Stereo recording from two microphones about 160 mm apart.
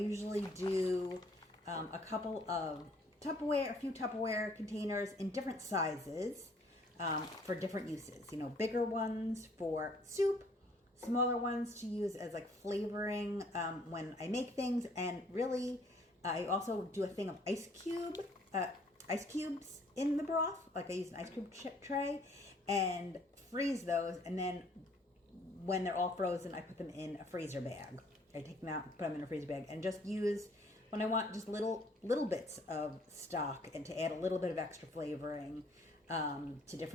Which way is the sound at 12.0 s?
20° right (ahead or behind).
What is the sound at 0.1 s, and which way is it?
Speech, 20° right (ahead or behind).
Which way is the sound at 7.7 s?
20° right (ahead or behind).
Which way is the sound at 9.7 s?
20° right (ahead or behind).